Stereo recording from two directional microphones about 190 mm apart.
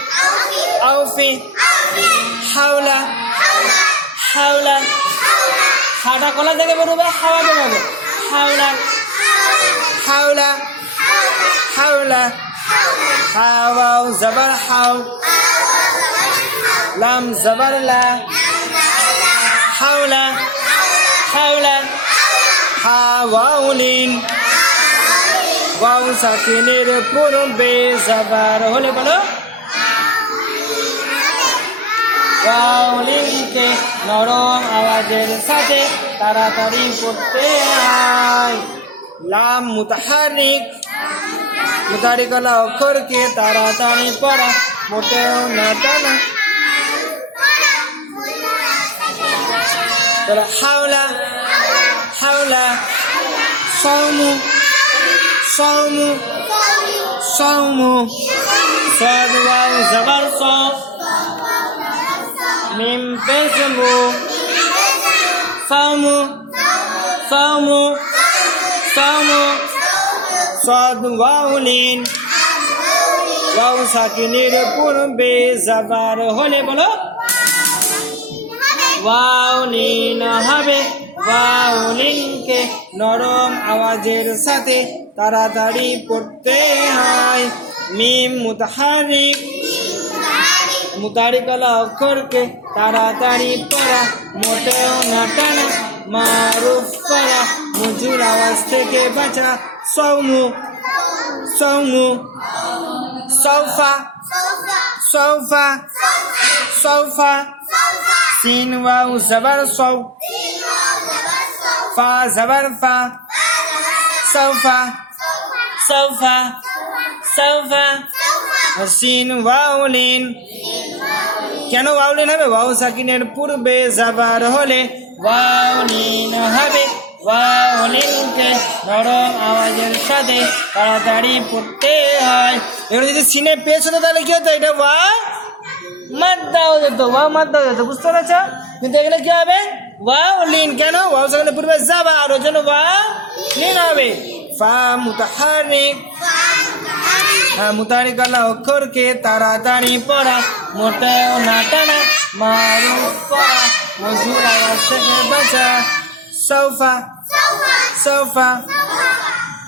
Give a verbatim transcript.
أوفي حول حول হাটা কলা থেকে বেরোবে হাওয়া বেরোবে হাওলা হাওলা হাওলা হাওয়াও জবর হাও লাম জবর লা হাওলা হাওলা হাওয়াও লিন ওয়াও সাকিনের পূর্বে জবর হলে বলো ওয়াও লিনকে নরম আওয়াজের সাথে তাড়াতাড়ি পড়তে হয় লাম মুতাহারিক মুতাহারিক ওয়ালা অক্ষরকে তাড়াতাড়ি পড়া মোটেও না টানা তাহলে হাওলা হাওলা সাউমু সাউমু সাউমু সাদ ওয়াও জবর সা মিম পেশমু সাউমু সাউমু সাউমু সাদ ওয়াও লিন ওয়াও সাকিনের পূর্বে জবর হলে বলো ওয়াও লিন হবে ওয়াও লিনকে নরম আওয়াজের সাথে তাড়াতাড়ি পড়তে হয় মিম মুতাহারিক মুতাহারিক ওয়ালা অক্ষরকে তাড়াতাড়ি পড়া মোটেও না টানা মারুফ করা মজুর আওয়াজ থেকে বাঁচা সাউমু সাউমু সাউফা সাউফা সাউফা সিন ওয়াও জবর সাউ ফা জবর ফা সাউফা সাউফা সাউফা সিন ওয়াও লিন কেন ওয়াও লিন হবে ওয়াও সাকিনের পূর্বে জবর হলে ওয়াও লিন হবে ওয়াও লিনকে নরম আওয়াজের সাথে তাড়াতাড়ি পড়তে হয় এগুলো যদি সিনে পেশ হতো তাহলে কি হতো এটা ওয়া মাদ্দা হয়ে যেত ওয়া মাদ্দা হয়ে যেত বুঝতে পারছ কিন্তু এখানে কি হবে ওয়াও লিন কেন ওয়াও সাকিনের পূর্বে জবর ওর জন্য ওয়া লিন হবে ফা মুতাহারিক হ্যাঁ মুতাহারিক ওয়ালা অক্ষরকে তাড়াতাড়ি পড়া মোটেও না টানা মারুফ করা মজুর আওয়াজ থেকে বাঁচা সাউফা সাউফা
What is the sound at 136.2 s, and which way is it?
Music, 30° right (ahead or behind).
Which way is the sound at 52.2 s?
30° right (ahead or behind).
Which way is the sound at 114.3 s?
30° right (ahead or behind).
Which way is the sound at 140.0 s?
30° right (ahead or behind).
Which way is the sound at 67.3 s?
25° right (ahead or behind).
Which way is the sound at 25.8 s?
30° right (ahead or behind).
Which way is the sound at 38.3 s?
20° right (ahead or behind).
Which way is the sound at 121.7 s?
30° right (ahead or behind).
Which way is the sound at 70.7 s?
35° right (ahead or behind).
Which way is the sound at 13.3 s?
30° right (ahead or behind).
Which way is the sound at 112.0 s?
30° right (ahead or behind).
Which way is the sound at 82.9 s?
35° right (ahead or behind).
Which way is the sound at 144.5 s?
30° right (ahead or behind).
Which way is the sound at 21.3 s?
25° right (ahead or behind).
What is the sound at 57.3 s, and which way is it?
Music, 30° right (ahead or behind).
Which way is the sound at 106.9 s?
30° right (ahead or behind).